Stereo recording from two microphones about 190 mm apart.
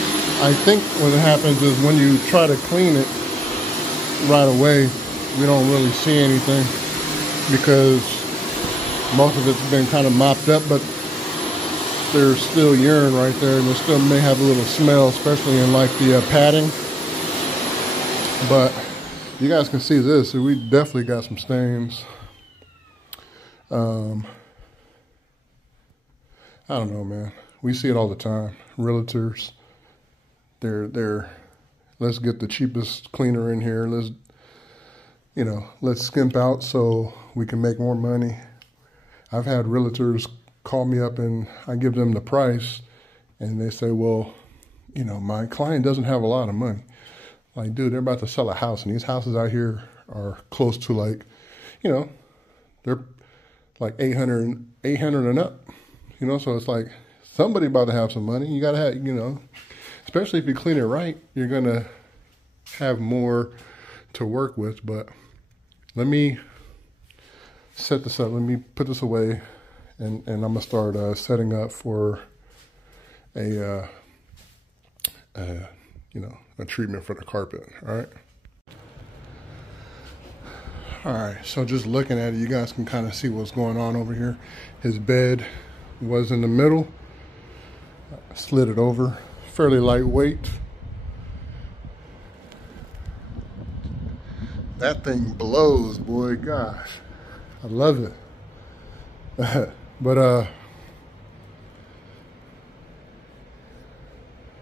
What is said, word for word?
I think what happens is when you try to clean it right away, we don't really see anything because most of it's been kind of mopped up, but there's still urine right there, and it still may have a little smell, especially in like the uh, padding. But you guys can see this, so we definitely got some stains. Um, I don't know, man. We see it all the time. Realtors, they're, they're, let's get the cheapest cleaner in here. Let's, you know, let's skimp out so we can make more money. I've had realtors call me up and I give them the price and they say, well, you know, my client doesn't have a lot of money. Like, dude, they're about to sell a house, and these houses out here are close to, like, you know, they're like eight hundred, eight hundred and up, you know, so it's like somebody about to have some money. You got to have, you know, especially if you clean it right, you're going to have more to work with. But let me set this up. Let me put this away. And, and I'm going to start uh, setting up for a, uh, uh, you know, a treatment for the carpet, all right? All right, so just looking at it, you guys can kind of see what's going on over here. His bed was in the middle. I slid it over, fairly lightweight. That thing blows, boy, gosh. I love it. But, uh,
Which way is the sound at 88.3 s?
15° left (ahead or behind).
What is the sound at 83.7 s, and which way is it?
Speech, centre (ahead or behind).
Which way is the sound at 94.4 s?
5° left (ahead or behind).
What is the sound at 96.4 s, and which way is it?
Speech, 20° left (ahead or behind).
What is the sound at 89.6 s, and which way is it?
Speech, 5° left (ahead or behind).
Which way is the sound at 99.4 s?
10° left (ahead or behind).